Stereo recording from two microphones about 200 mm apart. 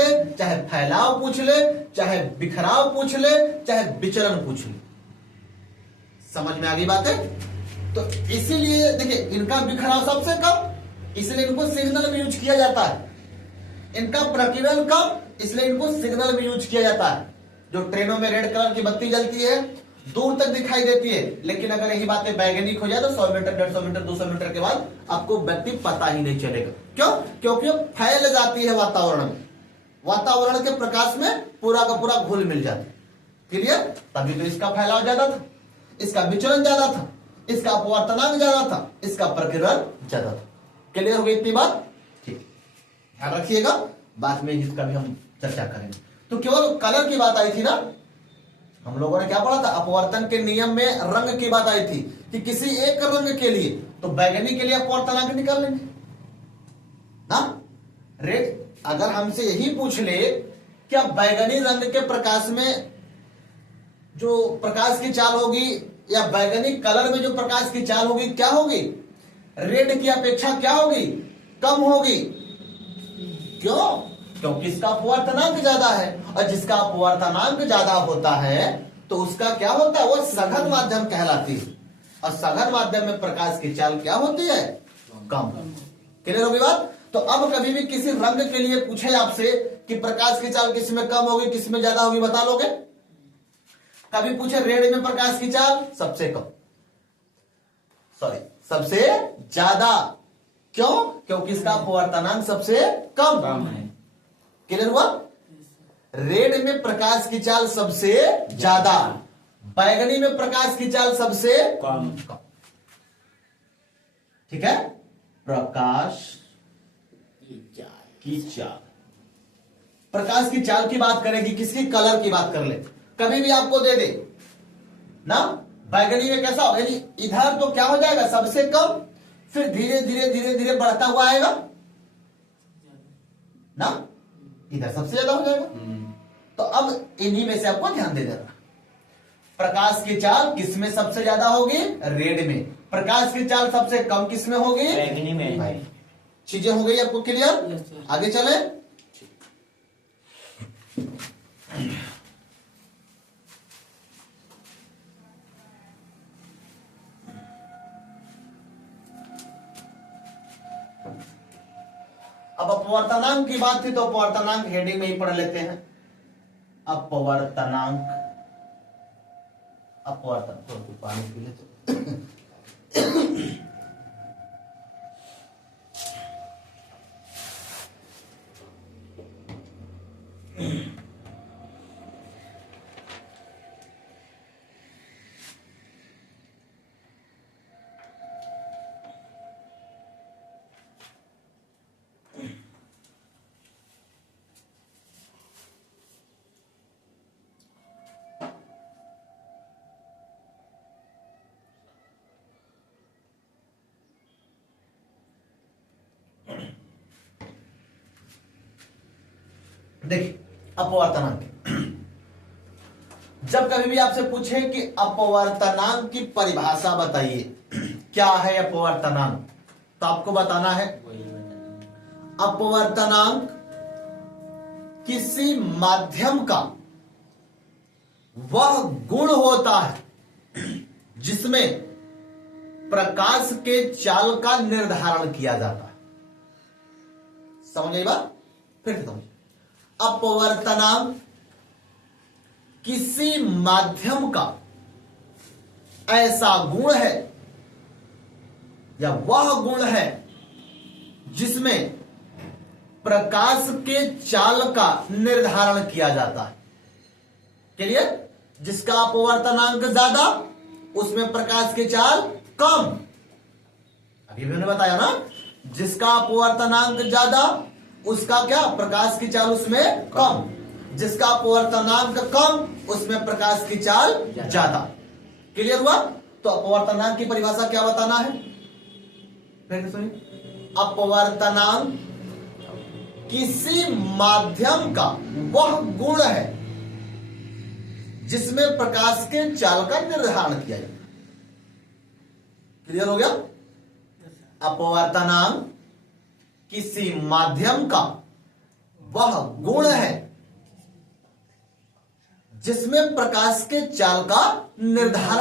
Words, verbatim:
चाहे फैलाव पूछ ले, चाहे बिखराव पूछ ले, चाहे विचरण पूछ ले। समझ में आ गई बात है? तो इसीलिए देखिए इनका बिखराव सबसे कम, इसलिए इनको सिग्नल में यूज किया जाता है। इनका प्रकीर्णन कम, इसलिए इनको सिग्नल में यूज किया जाता है। जो ट्रेनों में रेड कलर की बत्ती जलती है, दूर तक दिखाई देती है, लेकिन अगर यही बातें बैगनी हो जाए तो सौ मीटर, डेढ़ सौ मीटर, दो सौ मीटर के बाद आपको बत्ती पता ही नहीं चलेगा। क्यों? क्योंकि वो फैल जाती है वातावरण में, वातावरण के प्रकाश में पूरा का पूरा घुल मिल जाता है। क्लियर? तभी तो इसका फैलाव ज्यादा था, इसका विचरण ज्यादा था, इसका अपवर्तनांक ज्यादा था, इसका प्रकीर्णन ज्यादा था। क्लियर हो गई इतनी बात? ठीक, ध्यान रखिएगा, बाद में इसका भी हम चर्चा करेंगे। तो केवल कलर की बात आई थी ना, हम लोगों ने क्या पढ़ा था? अपवर्तन के नियम में रंग की बात आई थी कि किसी एक रंग के लिए तो बैगनी के लिए अपवर्तनांक निकाल लेंगे ना। रेड अगर हमसे यही पूछ ले क्या बैगनी रंग के प्रकाश में जो प्रकाश की चाल होगी या बैगनी कलर में जो प्रकाश की चाल होगी क्या होगी? रेड की अपेक्षा क्या होगी? कम होगी। क्यों? क्योंकि इसका अपवर्तनांक ज्यादा है, और जिसका अपवर्तनांक ज्यादा होता है तो उसका क्या होता है? वो सघन माध्यम कहलाती है, और सघन माध्यम में प्रकाश की चाल क्या होती है? कम। क्लियर होगी बात? तो अब कभी भी किसी रंग के लिए पूछे आपसे कि प्रकाश की चाल किस में कम होगी, किस में ज्यादा होगी, बता लोगे? कभी पूछे रेड में प्रकाश की चाल सबसे कम, सॉरी सबसे ज्यादा। क्यों? क्योंकि इसका अपवर्तनांक सबसे कम है। क्लियर हुआ? रेड में प्रकाश की चाल सबसे ज्यादा, बैगनी में प्रकाश की चाल सबसे कम। ठीक है? प्रकाश की चाल, प्रकाश की चाल की बात करेगी, किसकी? कलर की बात कर ले। कभी भी आपको दे दे ना बैगनी में कैसा होगा, इधर तो क्या हो जाएगा? सबसे कम, फिर धीरे धीरे धीरे धीरे बढ़ता हुआ आएगा ना, इधर सबसे ज्यादा हो जाएगा। तो अब इन्हीं में से आपको ध्यान दे देना। प्रकाश की चाल किसमें सबसे ज्यादा होगी? रेड में। प्रकाश की चाल सबसे कम किसमें होगी? बैगनी में। भाई चीजें हो गई आपको क्लियर? आगे चले। अब अपवर्तनांक की बात थी तो अपवर्तनांक हेडिंग में ही पढ़ लेते हैं। अपवर्तनांक, अपवर्तन तो पानी पी लेते। देखिए अपवर्तनांक, जब कभी भी आपसे पूछे कि अपवर्तनांक की परिभाषा बताइए, क्या है अपवर्तनांक, तो आपको बताना है अपवर्तनांक किसी माध्यम का वह गुण होता है जिसमें प्रकाश के चाल का निर्धारण किया जाता है। समझ आई बात? फिर समझ, अपवर्तनांक किसी माध्यम का ऐसा गुण है या वह गुण है जिसमें प्रकाश के चाल का निर्धारण किया जाता है। क्लियर? जिसका अपवर्तनांक ज्यादा उसमें प्रकाश की चाल कम। अभी मैंने बताया ना, जिसका अपवर्तनांक ज्यादा उसका क्या, प्रकाश की चाल उसमें कम, जिसका अपवर्तनांक कम उसमें प्रकाश की चाल ज्यादा। क्लियर हुआ? तो अपवर्तनांक की परिभाषा क्या बताना है, फिर सुनिए। अपवर्तनांक किसी माध्यम का वह गुण है जिसमें प्रकाश के चाल का निर्धारण किया जाता है। क्लियर हो गया? अपवर्तनांक किसी माध्यम का वह गुण है जिसमें प्रकाश के चाल का निर्धारण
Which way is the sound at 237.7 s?
15° left (ahead or behind).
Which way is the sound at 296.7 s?
15° left (ahead or behind).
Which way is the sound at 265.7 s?
10° left (ahead or behind).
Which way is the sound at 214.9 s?
15° left (ahead or behind).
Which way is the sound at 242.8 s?
10° left (ahead or behind).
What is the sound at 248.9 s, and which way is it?
A man's voice, 10° left (ahead or behind).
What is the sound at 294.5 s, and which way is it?
A woman's voice, 15° left (ahead or behind).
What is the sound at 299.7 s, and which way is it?
A woman's voice, 10° left (ahead or behind).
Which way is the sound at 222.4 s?
15° left (ahead or behind).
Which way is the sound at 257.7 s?
10° left (ahead or behind).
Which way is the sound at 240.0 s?
15° left (ahead or behind).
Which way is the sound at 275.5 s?
10° left (ahead or behind).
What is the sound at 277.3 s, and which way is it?
Speech, 15° left (ahead or behind).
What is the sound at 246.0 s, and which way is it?
Speech, 10° left (ahead or behind).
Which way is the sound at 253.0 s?
10° left (ahead or behind).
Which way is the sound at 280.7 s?
15° left (ahead or behind).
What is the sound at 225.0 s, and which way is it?
Speech, 20° left (ahead or behind).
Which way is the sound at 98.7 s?
15° left (ahead or behind).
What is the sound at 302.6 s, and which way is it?
A woman's voice, 15° left (ahead or behind).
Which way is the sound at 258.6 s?
10° left (ahead or behind).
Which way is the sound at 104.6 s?
15° left (ahead or behind).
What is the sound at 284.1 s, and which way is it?
A woman's voice, 10° left (ahead or behind).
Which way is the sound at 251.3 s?
10° left (ahead or behind).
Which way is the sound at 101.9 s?
15° left (ahead or behind).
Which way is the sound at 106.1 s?
15° left (ahead or behind).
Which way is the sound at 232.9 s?
10° left (ahead or behind).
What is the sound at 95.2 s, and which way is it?
A man's voice, 15° left (ahead or behind).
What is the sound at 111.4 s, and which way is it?
A man's voice, 15° left (ahead or behind).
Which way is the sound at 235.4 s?
10° left (ahead or behind).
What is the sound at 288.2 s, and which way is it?
A woman's voice, 15° left (ahead or behind).